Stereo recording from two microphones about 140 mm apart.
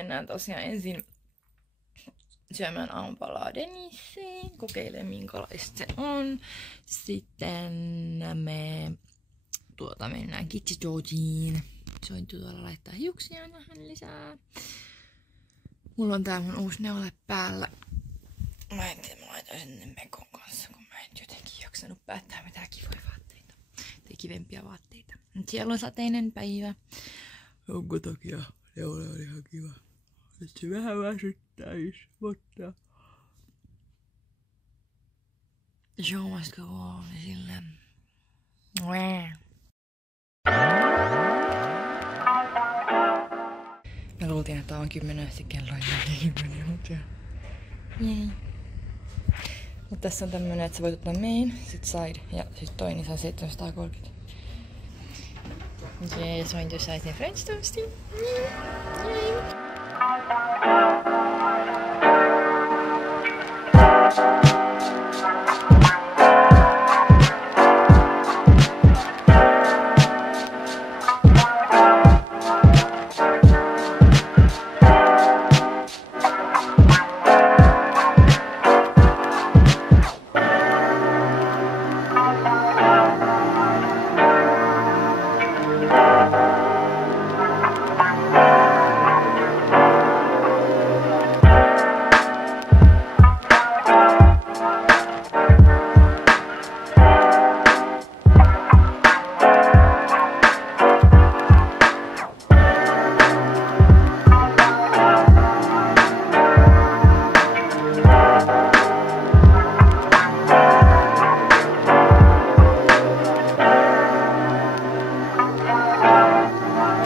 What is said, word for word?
mennään tosiaan ensin syömään aamupalaa Denisiin, kokeilemaan minkälaista se on. Sitten me tuota, mennään Kichijojiin. Sointu tuolla laittaa hiuksia vähän lisää. Mulla on tää mun uusi neule päällä. Mä en tiedä, mä laitoin sen Mekon kanssa, kun mä en jotenkin jaksanut päättää mitään kivoja vaatteita. Tai kivempiä vaatteita. Mut siellä on sateinen päivä. Onko takia neule on ihan kiva. Nyt se vähän väsyttäis, mutta... Show must go on, silleen... Me luultiin, että on kymmenen asti kello ja kymmenen minuuttia. Jei. Mut tässä on tämmönen, että sä voit ottaa main, sit side ja sit toi, niin saa seitsemänsataakolmekymmentä. Jee, Sointu sai sen French toastin. Jei.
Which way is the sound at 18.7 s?
Centre (ahead or behind).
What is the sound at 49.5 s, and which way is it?
A woman's voice, 15° left (ahead or behind).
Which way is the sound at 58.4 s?
Centre (ahead or behind).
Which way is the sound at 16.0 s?
25° left (ahead or behind).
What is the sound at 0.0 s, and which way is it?
Speech, 15° left (ahead or behind).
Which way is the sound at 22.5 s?
20° left (ahead or behind).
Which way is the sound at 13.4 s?
5° left (ahead or behind).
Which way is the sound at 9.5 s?
5° left (ahead or behind).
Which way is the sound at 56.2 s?
Centre (ahead or behind).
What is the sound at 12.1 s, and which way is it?
Speech, 35° left (ahead or behind).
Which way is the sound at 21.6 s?
5° left (ahead or behind).